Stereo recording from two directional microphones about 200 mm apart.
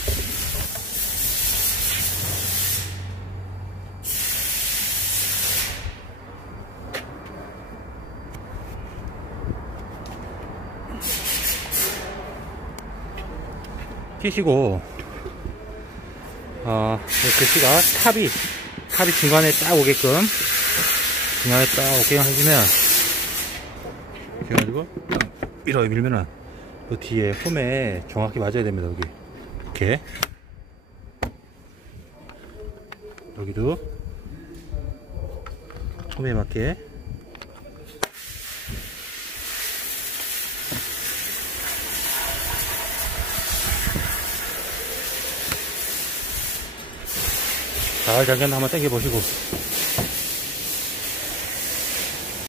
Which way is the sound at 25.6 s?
50° right (ahead or behind).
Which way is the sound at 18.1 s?
Centre (ahead or behind).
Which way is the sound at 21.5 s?
5° right (ahead or behind).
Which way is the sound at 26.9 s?
25° right (ahead or behind).